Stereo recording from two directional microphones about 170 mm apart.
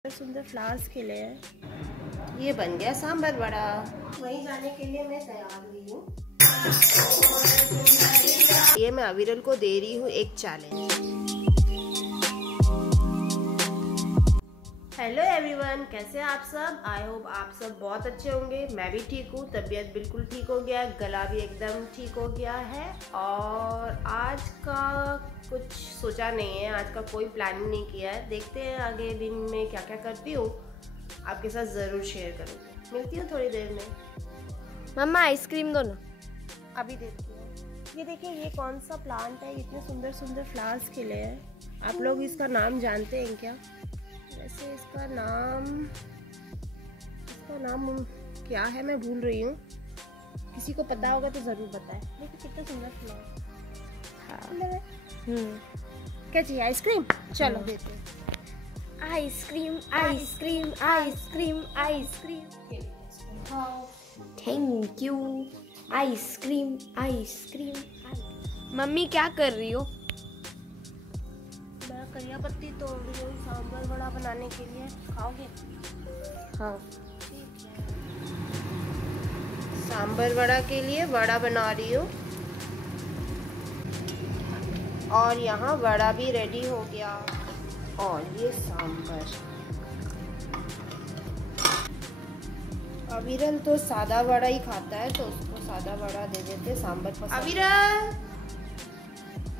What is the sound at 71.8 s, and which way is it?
Music, centre (ahead or behind).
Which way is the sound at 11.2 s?
Centre (ahead or behind).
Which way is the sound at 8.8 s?
Centre (ahead or behind).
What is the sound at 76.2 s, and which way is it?
Music, 5° right (ahead or behind).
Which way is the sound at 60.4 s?
15° left (ahead or behind).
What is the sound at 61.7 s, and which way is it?
Music, 10° right (ahead or behind).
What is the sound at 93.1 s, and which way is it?
Speech, 5° left (ahead or behind).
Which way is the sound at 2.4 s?
5° right (ahead or behind).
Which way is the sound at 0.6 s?
60° right (ahead or behind).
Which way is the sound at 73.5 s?
15° left (ahead or behind).